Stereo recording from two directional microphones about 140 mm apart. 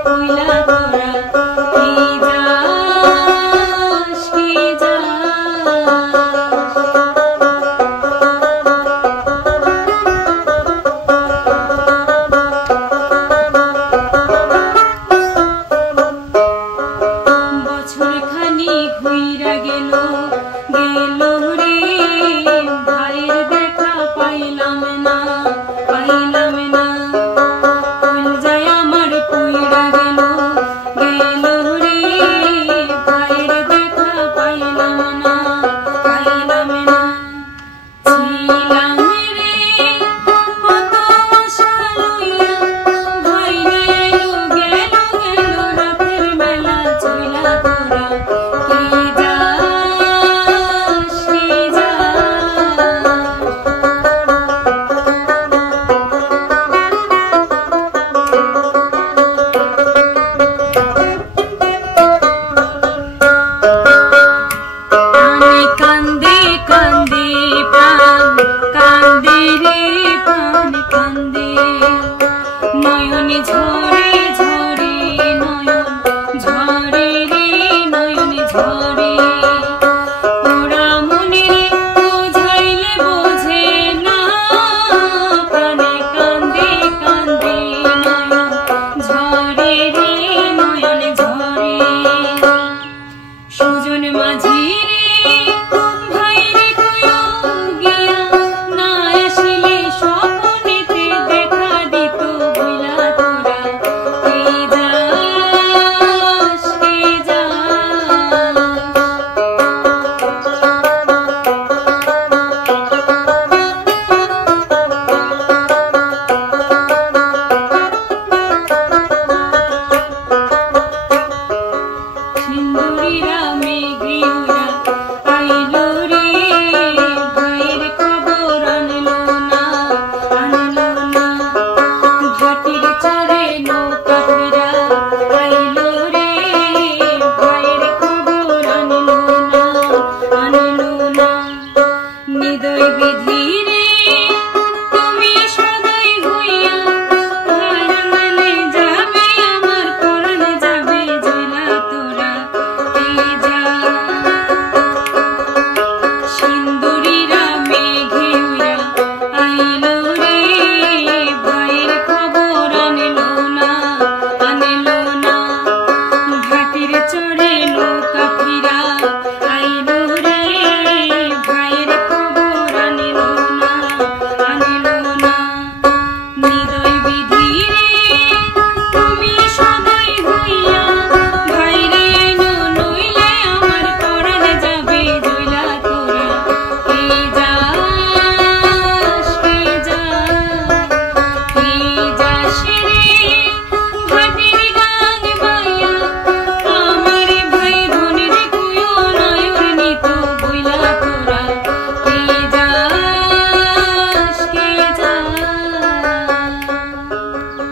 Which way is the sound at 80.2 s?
15° left (ahead or behind).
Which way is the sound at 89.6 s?
10° left (ahead or behind).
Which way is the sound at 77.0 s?
5° right (ahead or behind).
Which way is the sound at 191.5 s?
5° left (ahead or behind).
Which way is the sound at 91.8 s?
5° left (ahead or behind).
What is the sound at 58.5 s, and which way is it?
Music, 25° right (ahead or behind).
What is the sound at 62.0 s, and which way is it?
Music, 30° right (ahead or behind).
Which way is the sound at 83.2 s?
10° left (ahead or behind).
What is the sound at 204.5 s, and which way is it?
Music, 5° right (ahead or behind).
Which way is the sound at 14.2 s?
20° left (ahead or behind).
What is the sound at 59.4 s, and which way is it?
Music, 50° right (ahead or behind).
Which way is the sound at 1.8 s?
15° left (ahead or behind).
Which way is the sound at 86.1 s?
10° left (ahead or behind).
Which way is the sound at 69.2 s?
5° left (ahead or behind).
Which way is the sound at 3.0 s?
35° left (ahead or behind).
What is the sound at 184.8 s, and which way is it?
Music, 5° left (ahead or behind).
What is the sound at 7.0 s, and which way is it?
Music, 25° left (ahead or behind).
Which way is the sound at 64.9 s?
Centre (ahead or behind).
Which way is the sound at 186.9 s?
5° left (ahead or behind).